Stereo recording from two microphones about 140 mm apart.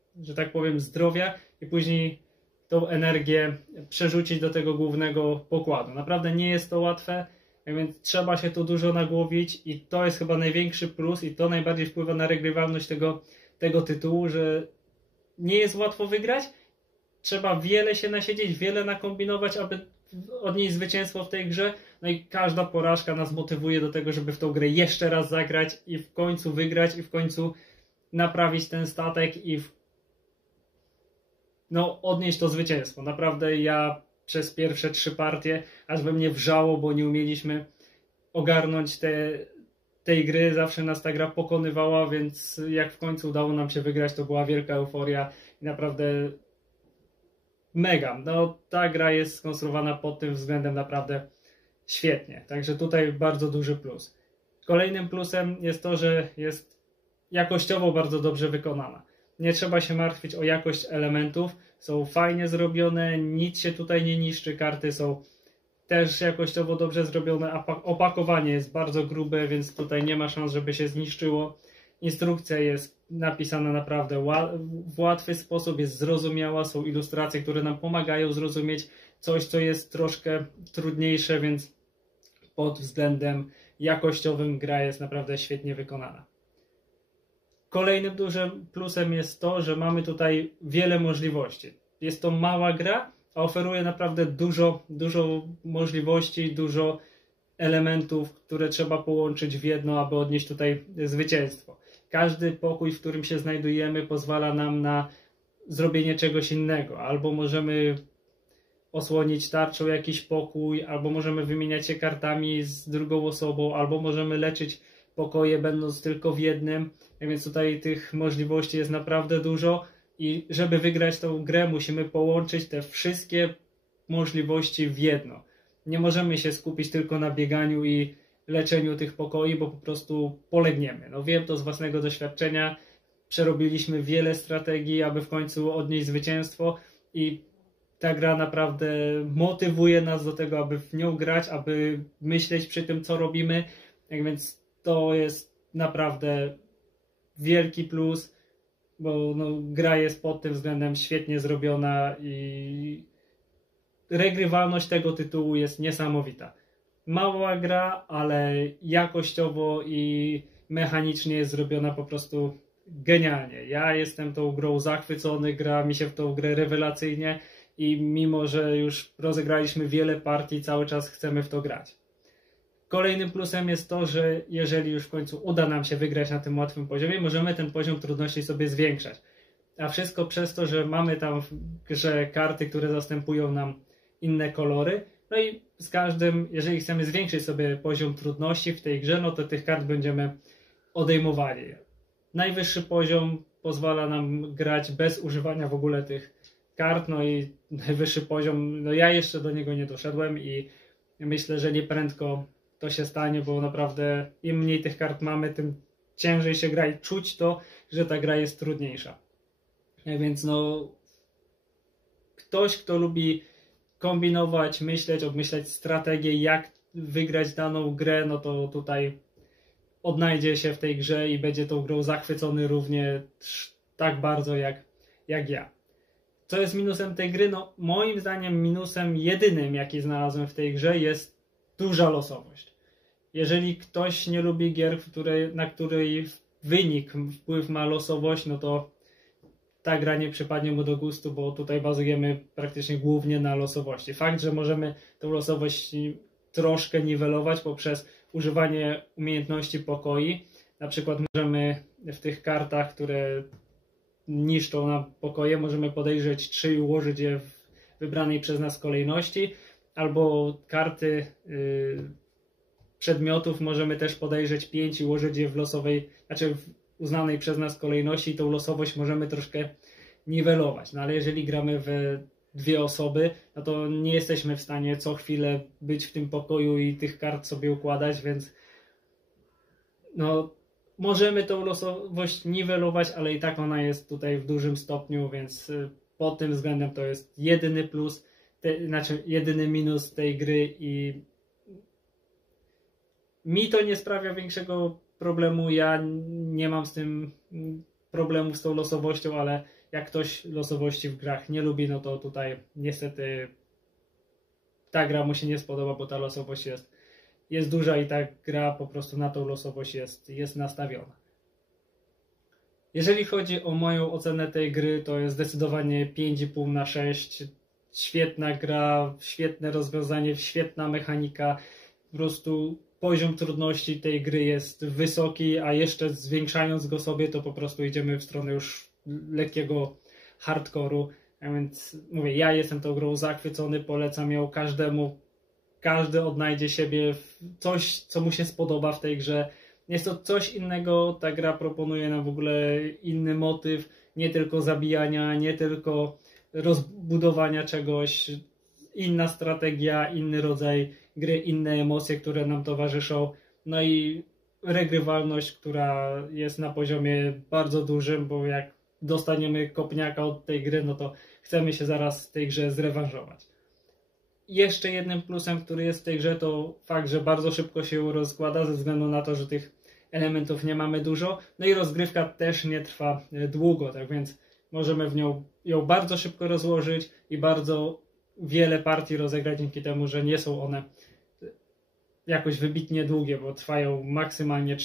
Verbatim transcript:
że tak powiem, zdrowia i później tą energię przerzucić do tego głównego pokładu. Naprawdę nie jest to łatwe, więc trzeba się tu dużo nagłowić i to jest chyba największy plus i to najbardziej wpływa na regrywalność tego, tego tytułu, że nie jest łatwo wygrać, trzeba wiele się nasiedzieć, wiele nakombinować, aby odnieść zwycięstwo w tej grze, no i każda porażka nas motywuje do tego, żeby w tą grę jeszcze raz zagrać i w końcu wygrać i w końcu naprawić ten statek i w... no odnieść to zwycięstwo. Naprawdę ja przez pierwsze trzy partie aż we mnie wrzało, bo nie umieliśmy ogarnąć te, tej gry, zawsze nas ta gra pokonywała, więc jak w końcu udało nam się wygrać, to była wielka euforia i naprawdę mega. No ta gra jest skonstruowana pod tym względem naprawdę świetnie, także tutaj bardzo duży plus. Kolejnym plusem jest to, że jest jakościowo bardzo dobrze wykonana. Nie trzeba się martwić o jakość elementów, są fajnie zrobione, nic się tutaj nie niszczy, karty są też jakościowo dobrze zrobione, a opakowanie jest bardzo grube, więc tutaj nie ma szans, żeby się zniszczyło. Instrukcja jest napisana naprawdę w łatwy sposób, jest zrozumiała, są ilustracje, które nam pomagają zrozumieć coś, co jest troszkę trudniejsze, więc pod względem jakościowym gra jest naprawdę świetnie wykonana. Kolejnym dużym plusem jest to, że mamy tutaj wiele możliwości. Jest to mała gra, a oferuje naprawdę dużo, dużo możliwości, dużo elementów, które trzeba połączyć w jedno, aby odnieść tutaj zwycięstwo. Każdy pokój, w którym się znajdujemy, pozwala nam na zrobienie czegoś innego. Albo możemy osłonić tarczą jakiś pokój, albo możemy wymieniać się kartami z drugą osobą, albo możemy leczyć pokoje, będąc tylko w jednym. Więc tutaj tych możliwości jest naprawdę dużo i żeby wygrać tą grę, musimy połączyć te wszystkie możliwości w jedno. Nie możemy się skupić tylko na bieganiu i leczeniu tych pokoi, bo po prostu polegniemy. No wiem to z własnego doświadczenia. Przerobiliśmy wiele strategii, aby w końcu odnieść zwycięstwo i ta gra naprawdę motywuje nas do tego, aby w nią grać, aby myśleć przy tym, co robimy. Tak więc to jest naprawdę wielki plus, bo no, gra jest pod tym względem świetnie zrobiona i regrywalność tego tytułu jest niesamowita. Mała gra, ale jakościowo i mechanicznie jest zrobiona po prostu genialnie. Ja jestem tą grą zachwycony, gra mi się w tą grę rewelacyjnie i mimo, że już rozegraliśmy wiele partii, cały czas chcemy w to grać. Kolejnym plusem jest to, że jeżeli już w końcu uda nam się wygrać na tym łatwym poziomie, możemy ten poziom trudności sobie zwiększać. A wszystko przez to, że mamy tam w grze karty, które zastępują nam inne kolory. No i z każdym, jeżeli chcemy zwiększyć sobie poziom trudności w tej grze, no to tych kart będziemy odejmowali. Najwyższy poziom pozwala nam grać bez używania w ogóle tych kart, no i najwyższy poziom, no ja jeszcze do niego nie doszedłem i myślę, że nieprędko to się stanie, bo naprawdę im mniej tych kart mamy, tym ciężej się gra i czuć to, że ta gra jest trudniejsza. Więc no, ktoś, kto lubi kombinować, myśleć, obmyśleć strategię, jak wygrać daną grę, no to tutaj odnajdzie się w tej grze i będzie tą grą zachwycony również tak bardzo jak, jak ja. Co jest minusem tej gry? No moim zdaniem minusem jedynym, jaki znalazłem w tej grze, jest duża losowość. Jeżeli ktoś nie lubi gier, w której, na której wynik, wpływ ma losowość, no to ta gra nie przypadnie mu do gustu, bo tutaj bazujemy praktycznie głównie na losowości. Fakt, że możemy tę losowość troszkę niwelować poprzez używanie umiejętności pokoi. Na przykład możemy w tych kartach, które niszczą nam pokoje, możemy podejrzeć trzy i ułożyć je w wybranej przez nas kolejności, albo karty yy, przedmiotów możemy też podejrzeć pięć i ułożyć je w losowej, znaczy w uznanej przez nas kolejności i tą losowość możemy troszkę niwelować. No ale jeżeli gramy w dwie osoby, no to nie jesteśmy w stanie co chwilę być w tym pokoju i tych kart sobie układać, więc no możemy tą losowość niwelować, ale i tak ona jest tutaj w dużym stopniu, więc pod tym względem to jest jedyny plus, te, znaczy jedyny minus tej gry i mi to nie sprawia większego problemu, ja nie mam z tym problemu z tą losowością, ale jak ktoś losowości w grach nie lubi, no to tutaj niestety ta gra mu się nie spodoba, bo ta losowość jest, jest duża i ta gra po prostu na tą losowość jest, jest nastawiona. Jeżeli chodzi o moją ocenę tej gry, to jest zdecydowanie pięć i pół na sześć. Świetna gra, świetne rozwiązanie, świetna mechanika. Po prostu poziom trudności tej gry jest wysoki, a jeszcze zwiększając go sobie, to po prostu idziemy w stronę już lekkiego hardkoru. A więc mówię, ja jestem tą grą zachwycony, polecam ją każdemu. Każdy odnajdzie siebie w coś, co mu się spodoba w tej grze. Jest to coś innego, ta gra proponuje nam w ogóle inny motyw, nie tylko zabijania, nie tylko rozbudowania czegoś, inna strategia, inny rodzaj gry, inne emocje, które nam towarzyszą, no i regrywalność, która jest na poziomie bardzo dużym, bo jak dostaniemy kopniaka od tej gry, no to chcemy się zaraz w tej grze zrewanżować. Jeszcze jednym plusem, który jest w tej grze, to fakt, że bardzo szybko się rozkłada ze względu na to, że tych elementów nie mamy dużo, no i rozgrywka też nie trwa długo, tak więc możemy w nią ją bardzo szybko rozłożyć i bardzo wiele partii rozegrać dzięki temu, że nie są one jakoś wybitnie długie, bo trwają maksymalnie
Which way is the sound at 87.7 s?
15° left (ahead or behind).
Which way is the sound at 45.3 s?
15° left (ahead or behind).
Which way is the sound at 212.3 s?
20° left (ahead or behind).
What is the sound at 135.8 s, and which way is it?
Speech, 20° left (ahead or behind).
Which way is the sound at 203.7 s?
15° left (ahead or behind).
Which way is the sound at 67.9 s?
15° left (ahead or behind).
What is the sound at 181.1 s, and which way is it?
A man's voice, 15° left (ahead or behind).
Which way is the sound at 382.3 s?
15° left (ahead or behind).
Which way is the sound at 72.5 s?
15° left (ahead or behind).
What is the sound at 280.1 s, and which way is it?
Speech, 15° left (ahead or behind).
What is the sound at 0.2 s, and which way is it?
Speech, 20° left (ahead or behind).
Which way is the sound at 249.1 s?
10° left (ahead or behind).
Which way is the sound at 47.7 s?
15° left (ahead or behind).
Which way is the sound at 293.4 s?
15° left (ahead or behind).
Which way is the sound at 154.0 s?
15° left (ahead or behind).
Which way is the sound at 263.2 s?
15° left (ahead or behind).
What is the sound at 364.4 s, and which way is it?
Speech, 15° left (ahead or behind).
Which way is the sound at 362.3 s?
15° left (ahead or behind).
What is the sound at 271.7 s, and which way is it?
Speech, 15° left (ahead or behind).